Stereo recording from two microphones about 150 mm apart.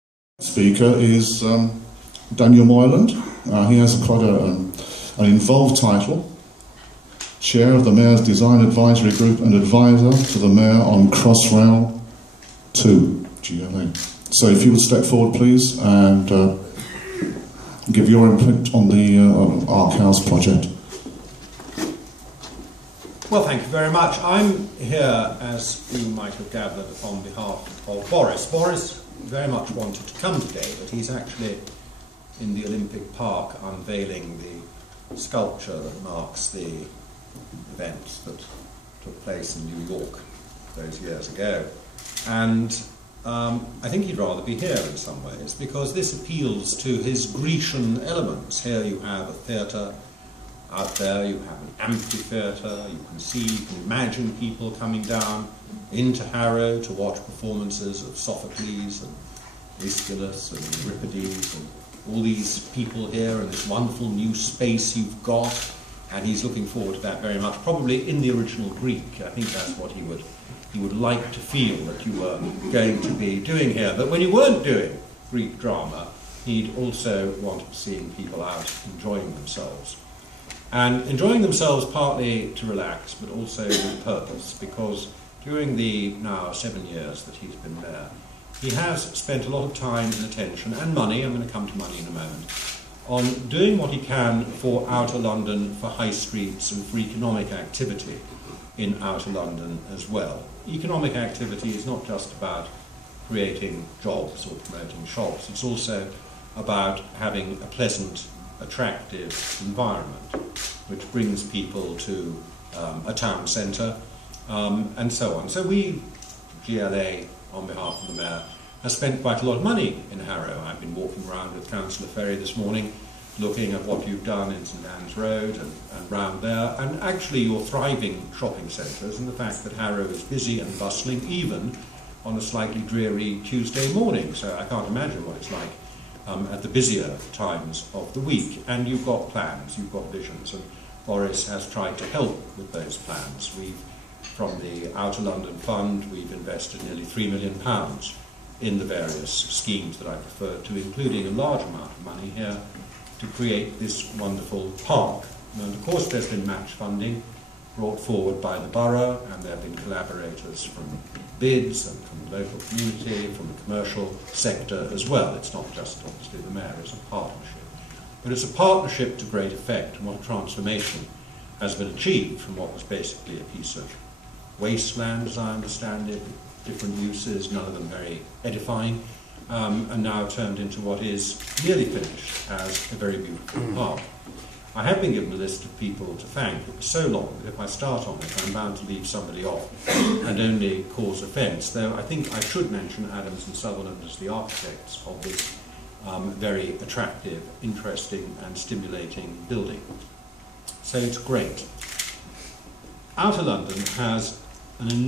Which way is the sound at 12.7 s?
40° right (ahead or behind).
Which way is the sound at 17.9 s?
40° right (ahead or behind).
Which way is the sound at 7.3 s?
40° right (ahead or behind).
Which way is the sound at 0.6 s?
45° right (ahead or behind).